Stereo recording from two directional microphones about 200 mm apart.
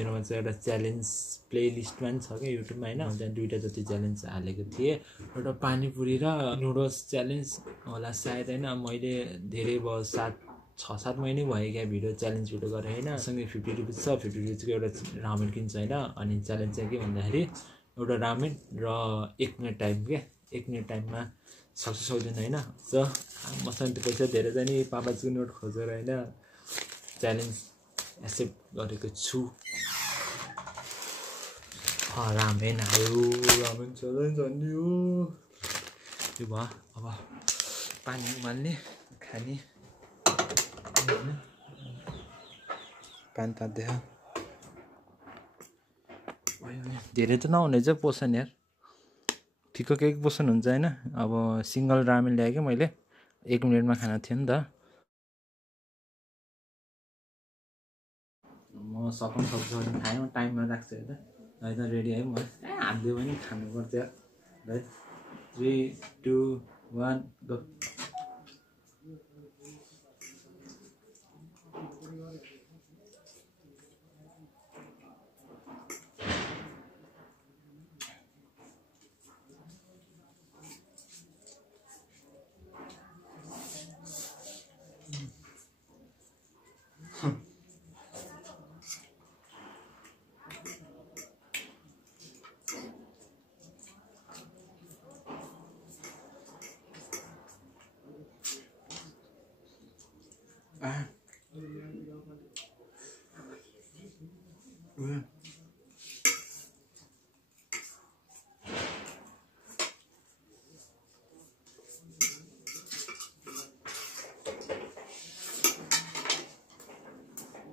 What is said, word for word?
मेरोमा चाहिँ एउटा च्यालेन्ज प्लेलिस्टमा पनि छ क्या युट्युबमा हैन त्यहाँ दुईटा जति च्यालेन्ज हालेको थिएँ एउटा पानीपुरी र नुडल्स च्यालेन्ज होला सायद हैन मैले धेरै भयो सात छ सात महिनै भयो क्या भिडियो च्यालेन्ज भिडियो गरेँ हैन सँगै फिफ्टी रुपिस छ फिफ्टी रुपिसको एउटा रामेन किन्छ हैन अनि च्यालेन्ज चाहिँ के भन्दाखेरि एउटा रामेन र एक मिनट टाइम के एक मिनट टाइममा सक्छ सक्दैन हैन सो मसँग त पैसा धेरै छ नि पाँच पाँचको नोट खोजेर हैन च्यालेन्ज एक्सेप्ट गरेको छु अ रामेन आयो रामेन च्यालेन्ज अनि हो यो भयो अब पानी उमाल्ने खाने पानी तात्दै धेरै त नहुने चाहिँ पोसन यार ठिक्कको एक पोसन हुन्छ हैन अब सिंगल रामेन ल्याएँ क्या मैले एक मिनटमा खाना थियो नि त म सकाउन सक्छु भने खाएँ म टाइममा राख्छु है त है त रेडी है म ए हातले पनि खानुपर्छ है थ्री टू वन गो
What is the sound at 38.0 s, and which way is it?
Speech, 5° left (ahead or behind).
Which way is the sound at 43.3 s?
Centre (ahead or behind).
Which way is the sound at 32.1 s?
Centre (ahead or behind).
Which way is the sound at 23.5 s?
10° right (ahead or behind).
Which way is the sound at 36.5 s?
Centre (ahead or behind).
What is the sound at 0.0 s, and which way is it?
Speech, centre (ahead or behind).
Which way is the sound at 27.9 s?
10° right (ahead or behind).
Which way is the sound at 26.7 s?
10° right (ahead or behind).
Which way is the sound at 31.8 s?
5° left (ahead or behind).